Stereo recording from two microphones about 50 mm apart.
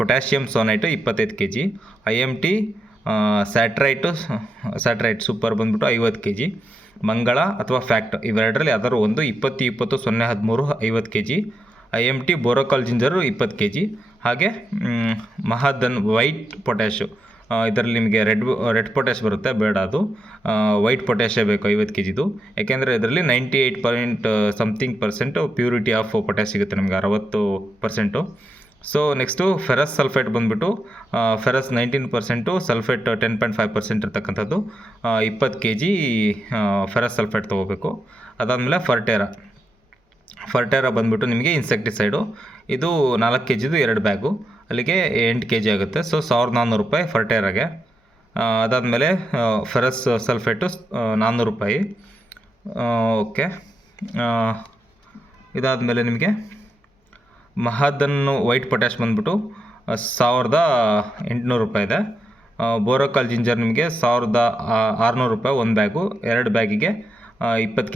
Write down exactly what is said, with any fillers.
Potassium ಸೋನೈಟು ಇಪ್ಪತ್ತೈದು K G, I M T ಸ್ಯಾಟ್ರೈಟು ಸ್ಯಾಟ್ರೈಟ್ super ಬಂದುಬಿಟ್ಟು ಐವತ್ತು ಕೆ ಜಿ, ಮಂಗಳ ಅಥವಾ ಫ್ಯಾಕ್ಟ್ ಇವೆರಡರಲ್ಲಿ ಯಾವ್ದಾದ್ರು ಒಂದು ಇಪ್ಪತ್ತು ಇಪ್ಪತ್ತು ಸೊನ್ನೆ ಹದಿಮೂರು ಐವತ್ತು K G, I M T ಬೋರೋಕಾಲ್ ginger ಇಪ್ಪತ್ತು ಕೆ ಜಿ, ಹಾಗೆ ಮಹಾದನ್ ವೈಟ್ ಪೊಟ್ಯಾಶು ಇದರಲ್ಲಿ ನಿಮಗೆ ರೆಡ್ ರೆಡ್ ಪೊಟ್ಯಾಶ್ ಬರುತ್ತೆ, ಬೇಡ ಅದು ವೈಟ್ ಪೊಟ್ಯಾಶೇ ಬೇಕು ಐವತ್ತು ಕೆ ಜಿದು. ಯಾಕೆಂದರೆ ಇದರಲ್ಲಿ ninety eight point something percent purity of potash ಸಿಗುತ್ತೆ ನಮಗೆ, ಅರವತ್ತು percent. So next ferrous sulphate ಬಂದುಬಿಟ್ಟು ferrous nineteen percent, sulphate ten point five percent ಇರ್ತಕ್ಕಂಥದ್ದು, ಇಪ್ಪತ್ತು ಕೆ ಜಿ ಫೆರಸ್ ಸಲ್ಫೇಟ್ ತೊಗೋಬೇಕು. ಅದಾದಮೇಲೆ ಫರ್ಟೇರಾ ಫರ್ಟೇರಾ ಬಂದುಬಿಟ್ಟು ನಿಮಗೆ ಇನ್ಸೆಕ್ಟಿಸೈಡು, ಇದು ನಾಲ್ಕು ಕೆ ಜಿದು ಎರಡು ಬ್ಯಾಗು, ಅಲ್ಲಿಗೆ ಎಂಟು ಕೆ ಜಿ ಆಗುತ್ತೆ. ಸೊ ಸಾವಿರದ ನಾನ್ನೂರು ರೂಪಾಯಿ ಫರ್ಟೇರಾಗೆ. ಅದಾದಮೇಲೆ ಫೆರಸ್ ಸಲ್ಫೇಟು ನಾನ್ನೂರು ರೂಪಾಯಿ. ಓಕೆ, ಇದಾದಮೇಲೆ ನಿಮಗೆ ಮಹಾದನ್ನು ವೈಟ್ ಪೊಟ್ಯಾಶ್ ಬಂದುಬಿಟ್ಟು ಸಾವಿರದ ಎಂಟುನೂರು ರೂಪಾಯಿ ಇದೆ. ಬೋರೋಕಾಲ್ ಜಿಂಜರ್ ನಿಮಗೆ ಸಾವಿರದ ಆರುನೂರು ರೂಪಾಯಿ ಒಂದು ಬ್ಯಾಗು, ಎರಡು ಬ್ಯಾಗಿಗೆ ಇಪ್ಪತ್ತು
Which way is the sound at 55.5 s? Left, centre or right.
Left.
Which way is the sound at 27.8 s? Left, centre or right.
Left.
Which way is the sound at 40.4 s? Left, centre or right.
Centre.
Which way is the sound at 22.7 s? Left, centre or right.
Left.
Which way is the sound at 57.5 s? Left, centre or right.
Left.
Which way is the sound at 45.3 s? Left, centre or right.
Centre.